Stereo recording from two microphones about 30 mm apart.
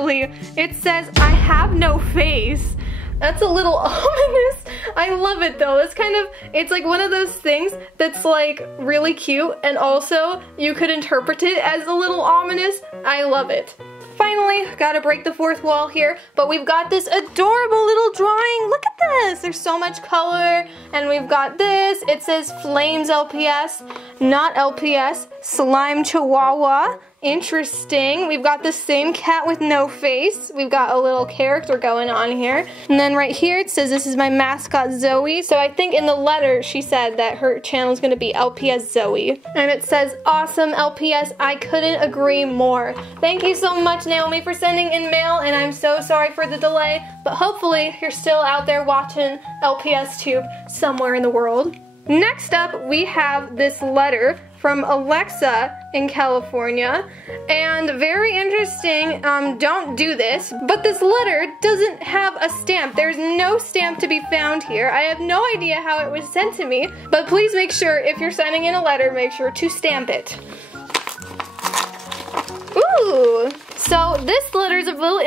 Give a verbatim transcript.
It says, I have no face. That's a little ominous. I love it though. It's kind of, it's like one of those things that's like really cute and also you could interpret it as a little ominous. I love it. Finally, gotta break the fourth wall here, but we've got this adorable little drawing. Look at this, there's so much color, and we've got this. It says Flames L P S, not L P S, Slime Chihuahua. Interesting. We've got the same cat with no face. We've got a little character going on here. And then right here it says this is my mascot Zoe. So I think in the letter she said that her channel is going to be L P S Zoe. And it says awesome L P S. I couldn't agree more. Thank you so much Naomi for sending in mail, and I'm so sorry for the delay, but hopefully you're still out there watching L P S Tube somewhere in the world. Next up we have this letter from Alexa in California, and very interesting, um, don't do this, but this letter doesn't have a stamp. There's no stamp to be found here. I have no idea how it was sent to me, but please make sure if you're sending in a letter, make sure to stamp it. Ooh, so this letter is a little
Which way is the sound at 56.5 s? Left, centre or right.
Right.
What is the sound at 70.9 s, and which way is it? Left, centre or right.
Music, centre.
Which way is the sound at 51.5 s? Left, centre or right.
Right.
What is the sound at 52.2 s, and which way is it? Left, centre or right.
A woman's voice, right.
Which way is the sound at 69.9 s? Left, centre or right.
Right.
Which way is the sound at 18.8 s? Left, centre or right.
Right.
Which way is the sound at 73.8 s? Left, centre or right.
Right.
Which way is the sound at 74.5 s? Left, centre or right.
Right.